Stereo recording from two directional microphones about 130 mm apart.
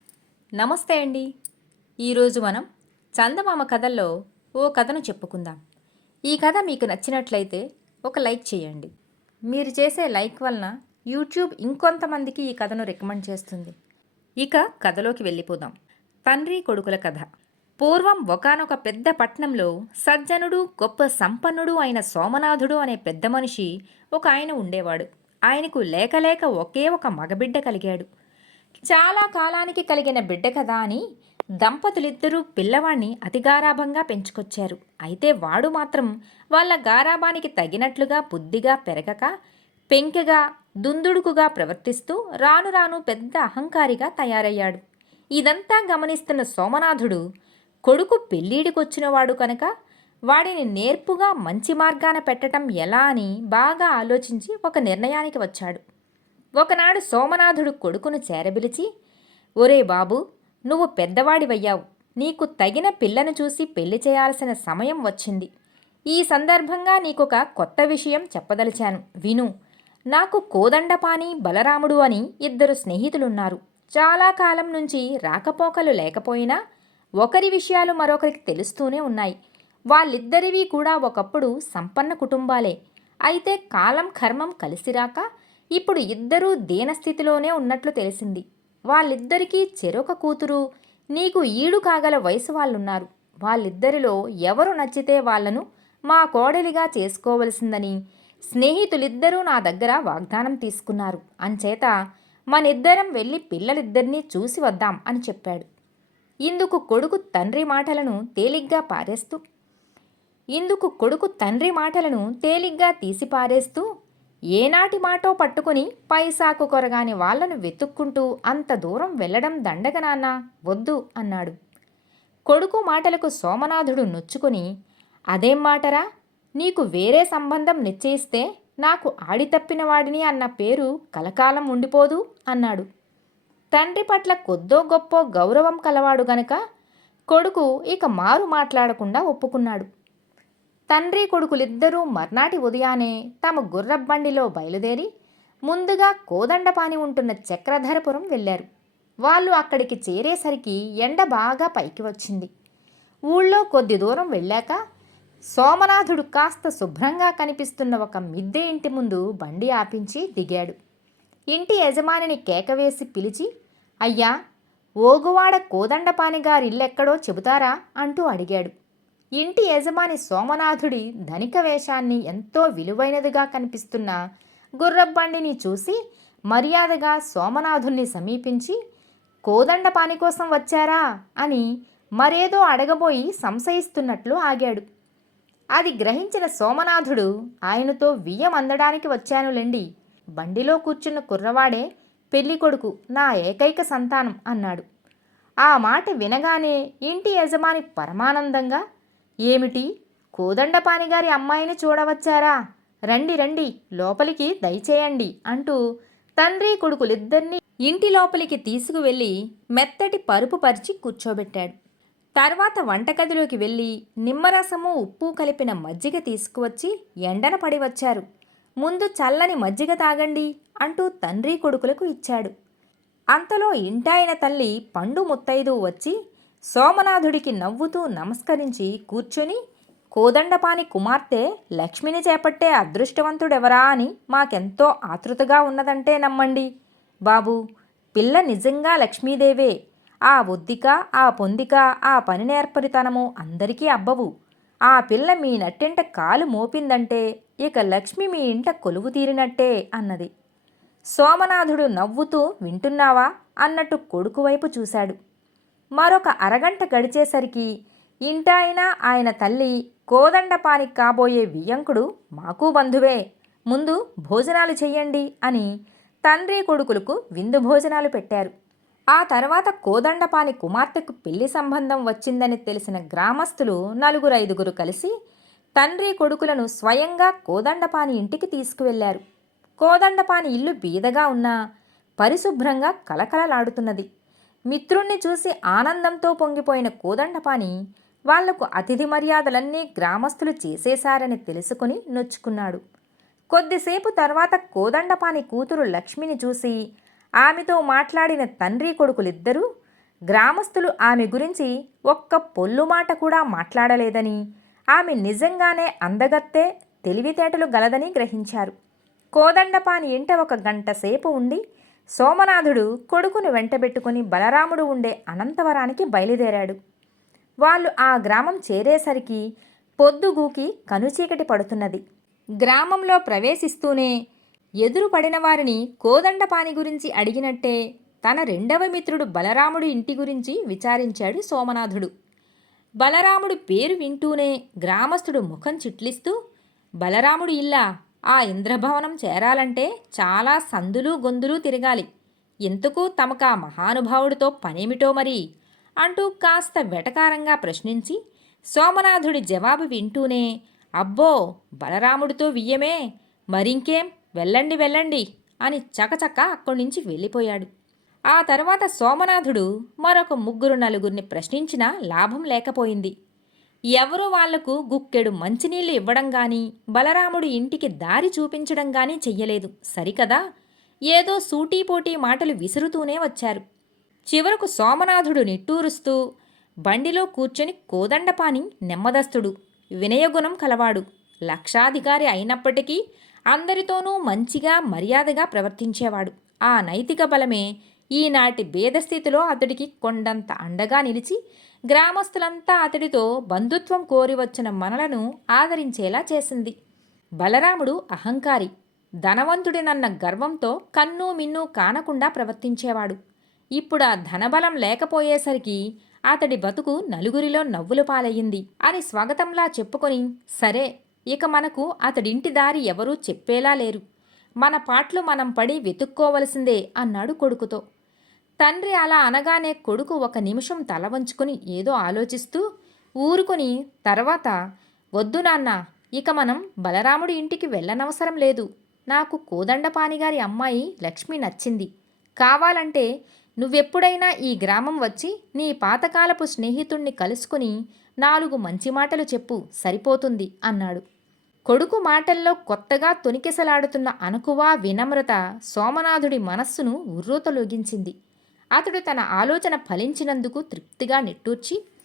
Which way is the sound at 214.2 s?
30° left (ahead or behind).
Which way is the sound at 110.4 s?
30° left (ahead or behind).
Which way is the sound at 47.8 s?
40° left (ahead or behind).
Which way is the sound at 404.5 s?
35° left (ahead or behind).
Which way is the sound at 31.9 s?
50° left (ahead or behind).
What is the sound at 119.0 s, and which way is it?
A woman's voice, 30° left (ahead or behind).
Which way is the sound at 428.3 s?
30° left (ahead or behind).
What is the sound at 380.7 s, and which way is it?
A woman's voice, 45° left (ahead or behind).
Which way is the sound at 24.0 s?
55° left (ahead or behind).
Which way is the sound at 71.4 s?
35° left (ahead or behind).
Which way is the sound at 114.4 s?
40° left (ahead or behind).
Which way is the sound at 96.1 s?
30° left (ahead or behind).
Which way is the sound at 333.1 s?
40° left (ahead or behind).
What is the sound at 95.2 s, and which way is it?
A woman's voice, 30° left (ahead or behind).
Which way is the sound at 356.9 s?
40° left (ahead or behind).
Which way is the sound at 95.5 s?
20° left (ahead or behind).